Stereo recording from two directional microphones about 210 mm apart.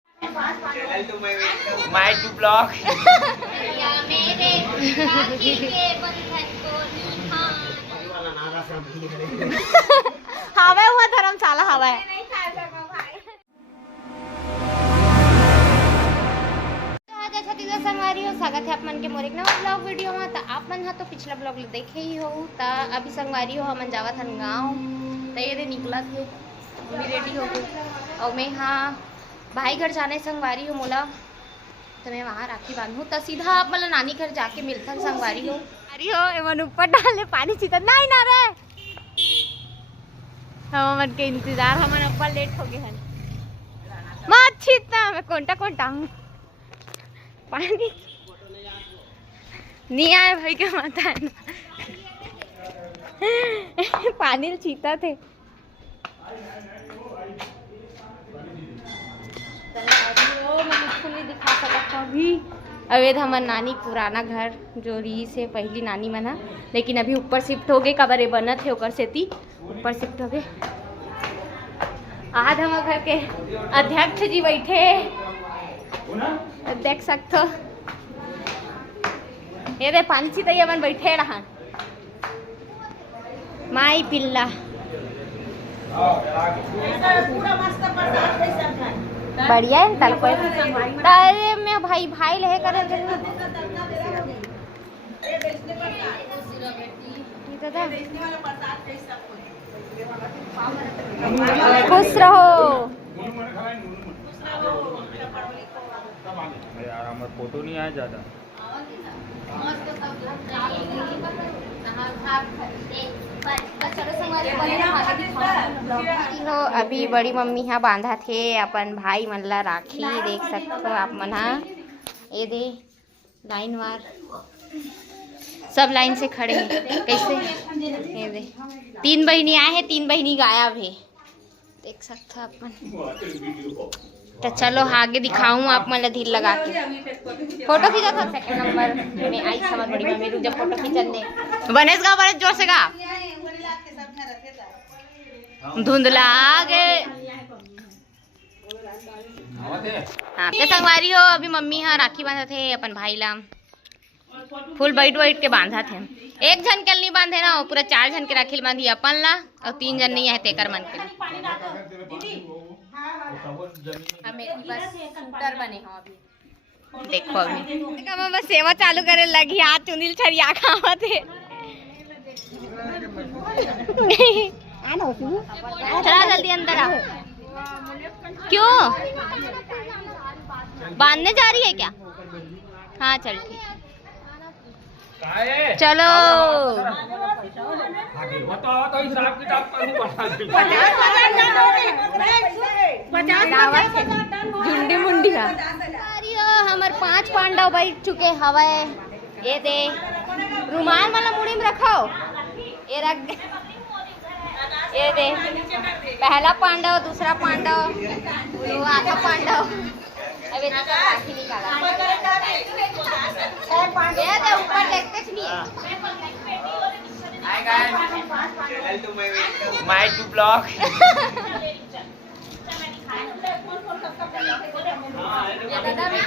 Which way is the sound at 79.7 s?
Centre (ahead or behind).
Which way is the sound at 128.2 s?
Centre (ahead or behind).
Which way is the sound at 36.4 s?
15° left (ahead or behind).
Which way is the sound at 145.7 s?
10° right (ahead or behind).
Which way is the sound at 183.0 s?
5° left (ahead or behind).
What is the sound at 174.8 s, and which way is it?
A woman's voice, 25° left (ahead or behind).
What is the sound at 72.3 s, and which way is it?
A woman's voice, 10° right (ahead or behind).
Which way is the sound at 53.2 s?
5° right (ahead or behind).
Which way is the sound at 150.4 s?
10° right (ahead or behind).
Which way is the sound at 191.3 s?
50° right (ahead or behind).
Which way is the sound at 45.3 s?
Centre (ahead or behind).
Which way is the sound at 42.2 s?
10° right (ahead or behind).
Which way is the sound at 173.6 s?
45° left (ahead or behind).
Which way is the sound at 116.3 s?
5° right (ahead or behind).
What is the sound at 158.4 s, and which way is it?
A woman's voice, centre (ahead or behind).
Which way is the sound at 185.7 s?
10° right (ahead or behind).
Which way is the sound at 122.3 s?
20° left (ahead or behind).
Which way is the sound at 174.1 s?
5° left (ahead or behind).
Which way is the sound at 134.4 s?
5° right (ahead or behind).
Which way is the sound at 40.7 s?
Centre (ahead or behind).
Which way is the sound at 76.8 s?
15° left (ahead or behind).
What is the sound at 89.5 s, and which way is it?
A woman's voice, 15° right (ahead or behind).